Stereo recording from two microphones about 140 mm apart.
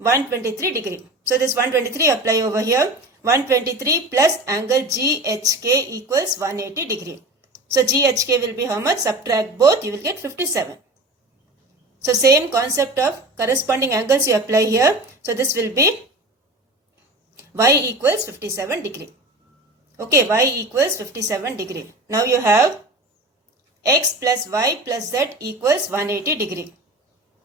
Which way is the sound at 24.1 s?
20° right (ahead or behind).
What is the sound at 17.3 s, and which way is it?
A woman's voice, 20° right (ahead or behind).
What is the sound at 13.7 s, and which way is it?
A woman's voice, 20° right (ahead or behind).